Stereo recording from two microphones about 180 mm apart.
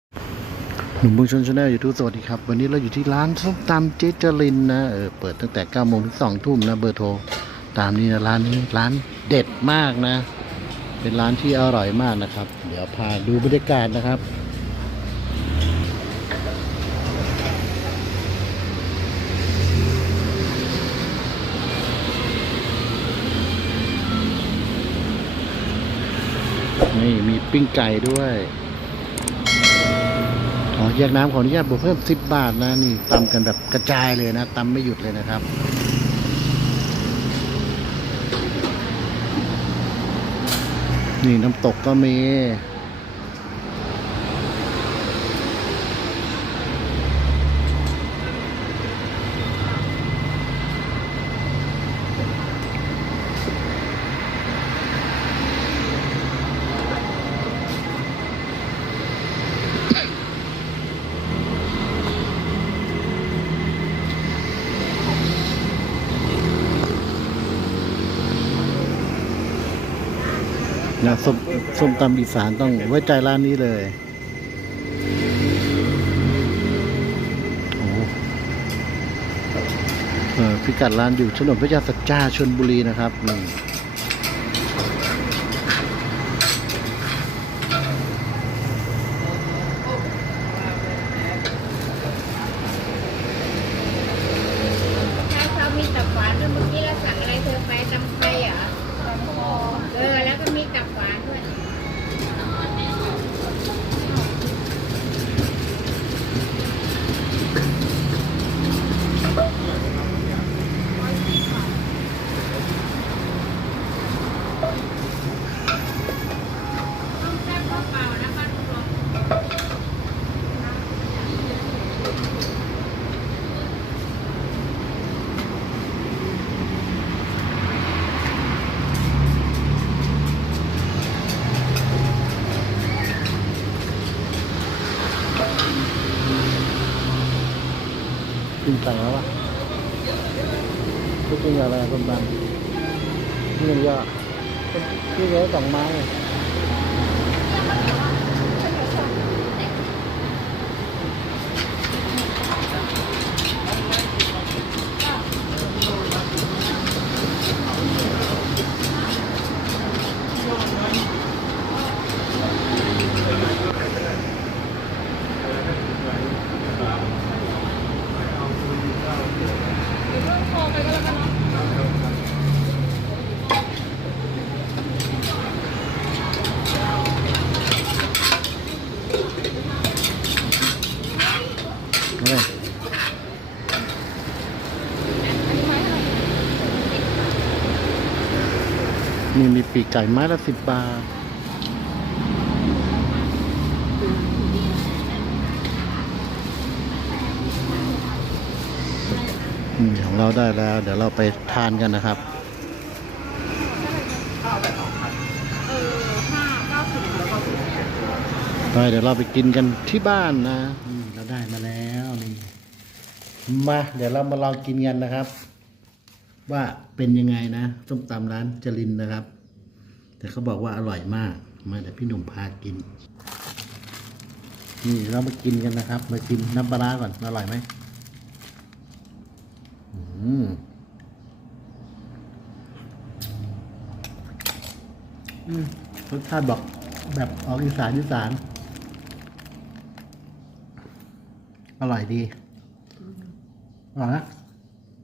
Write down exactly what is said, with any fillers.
หนุ่มบุญชนชาแนลยูทูบสวัสดีครับวันนี้เราอยู่ที่ร้านส้มตำเจจรินนะเออเปิดตั้งแต่เก้าโมงถึงสองทุ่มนะเบอร์โทรตามนี้นะร้านนี้ร้านเด็ดมากนะเป็นร้านที่อร่อยมากนะครับเดี๋ยวพาดูบรรยากาศนะครับนี่มีปิ้งไก่ด้วยอ๋อแยกน้ำขออนุญาตบวกเพิ่มสิบบาทนะนี่ตำกันแบบกระจายเลยนะตำไม่หยุดเลยนะครับนี่น้ำตกก็มีนะส้มส้มตำอีสานต้องไว้ใจร้านนี้เลยโอ้เออพิกัดร้านอยู่ถนนพระยาสัจจาชลบุรีนะครับนี่ถ้าเขามีตับหวานด้วยเมื่อกี้เราสั่งอะไรเธอไปตำไทยเหรอเออแล้วก็มีตับหวานด้วยกินไก่แล้วอ่ะกินอะไรคนบ้านนี่เยอะนี่เยอะสองไม้นี่มีปีกไก่ไม้ละสิบบาทของเราได้แล้วเดี๋ยวเราไปทานกันนะครับไปเดี๋ยวเราไปกินกันที่บ้านนะเราได้มาแล้วนี่มาเดี๋ยวเรามาลองกินกันนะครับว่าเป็นยังไงนะส้มตำร้านจรินนะครับแต่เขาบอกว่าอร่อยมากมาแต่พี่หนุ่มพากินนี่เรามากินกันนะครับมากินน้ำปลาร้าก่อนอร่อยไหมอืมอืมรสชาติบอกแบบออกอีสานอีสานอร่อยดีอร่อยนะ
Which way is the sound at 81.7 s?
Centre (ahead or behind).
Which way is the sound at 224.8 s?
Centre (ahead or behind).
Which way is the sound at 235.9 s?
5° right (ahead or behind).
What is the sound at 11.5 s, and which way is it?
Speech, 15° left (ahead or behind).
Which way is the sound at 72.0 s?
Centre (ahead or behind).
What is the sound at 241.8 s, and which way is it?
Speech, 5° right (ahead or behind).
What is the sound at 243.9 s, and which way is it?
Speech, centre (ahead or behind).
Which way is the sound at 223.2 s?
Centre (ahead or behind).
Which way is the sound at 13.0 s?
35° left (ahead or behind).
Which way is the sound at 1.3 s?
10° right (ahead or behind).